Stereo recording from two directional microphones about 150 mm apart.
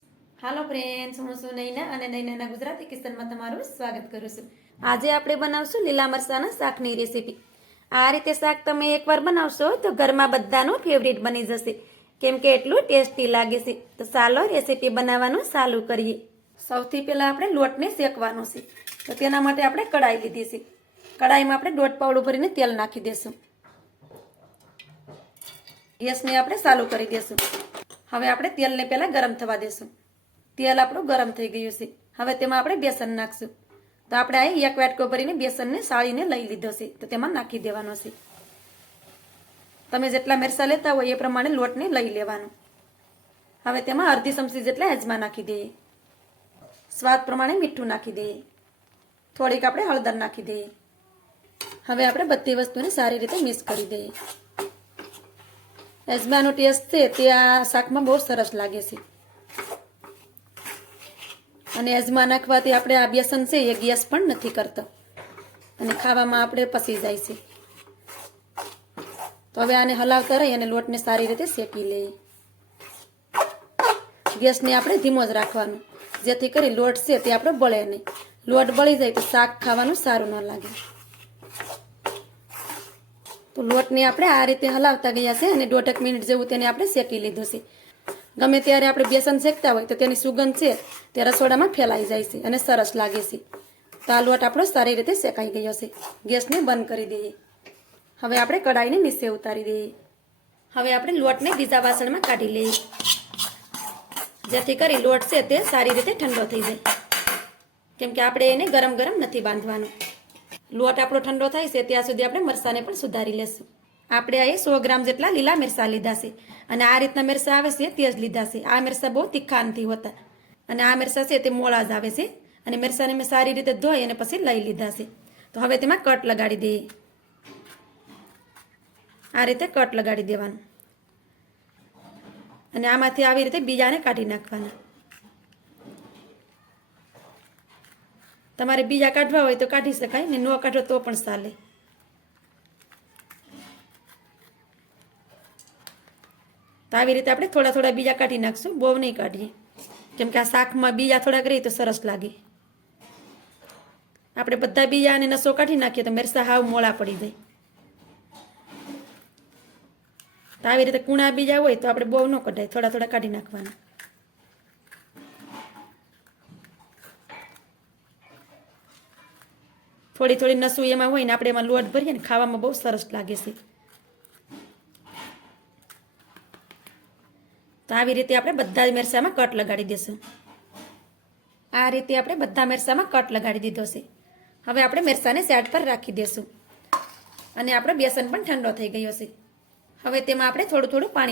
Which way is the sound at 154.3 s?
60° right (ahead or behind).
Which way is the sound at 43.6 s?
15° right (ahead or behind).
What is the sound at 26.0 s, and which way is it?
A woman's voice, 5° right (ahead or behind).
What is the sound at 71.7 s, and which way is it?
A woman's voice, 20° right (ahead or behind).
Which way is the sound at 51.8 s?
30° right (ahead or behind).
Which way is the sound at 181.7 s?
45° right (ahead or behind).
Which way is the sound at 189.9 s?
65° right (ahead or behind).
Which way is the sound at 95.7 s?
30° right (ahead or behind).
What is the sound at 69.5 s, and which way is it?
A woman's voice, 30° right (ahead or behind).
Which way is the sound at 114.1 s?
50° right (ahead or behind).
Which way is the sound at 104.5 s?
50° right (ahead or behind).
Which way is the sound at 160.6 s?
55° right (ahead or behind).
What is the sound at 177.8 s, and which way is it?
Speech, 55° right (ahead or behind).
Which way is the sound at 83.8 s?
25° right (ahead or behind).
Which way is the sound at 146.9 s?
55° right (ahead or behind).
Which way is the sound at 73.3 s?
10° right (ahead or behind).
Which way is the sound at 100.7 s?
55° right (ahead or behind).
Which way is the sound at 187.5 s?
60° right (ahead or behind).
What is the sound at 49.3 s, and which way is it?
A woman's voice, 20° right (ahead or behind).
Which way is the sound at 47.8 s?
15° right (ahead or behind).